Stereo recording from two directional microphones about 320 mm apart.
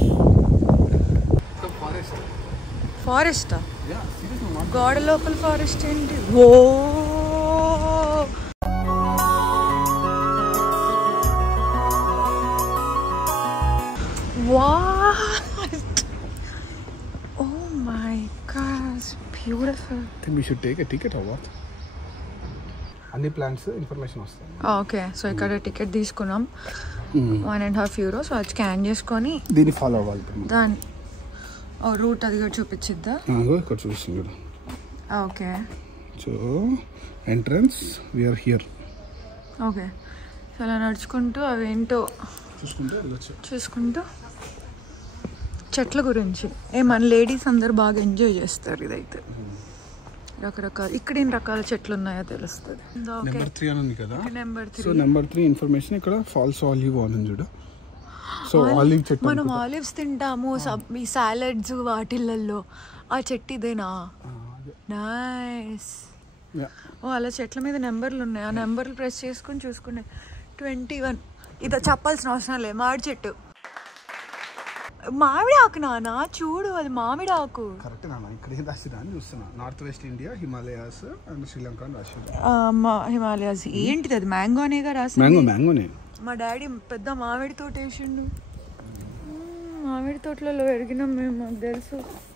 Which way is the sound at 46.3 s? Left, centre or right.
Centre.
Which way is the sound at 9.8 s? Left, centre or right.
Centre.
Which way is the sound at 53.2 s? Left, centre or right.
Left.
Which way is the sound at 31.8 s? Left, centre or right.
Centre.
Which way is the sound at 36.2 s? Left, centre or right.
Right.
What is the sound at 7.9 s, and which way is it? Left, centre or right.
Music, centre.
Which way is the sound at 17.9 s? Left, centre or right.
Centre.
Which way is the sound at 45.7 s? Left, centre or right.
Centre.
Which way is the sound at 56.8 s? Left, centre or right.
Centre.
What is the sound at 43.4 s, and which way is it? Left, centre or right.
Speech, centre.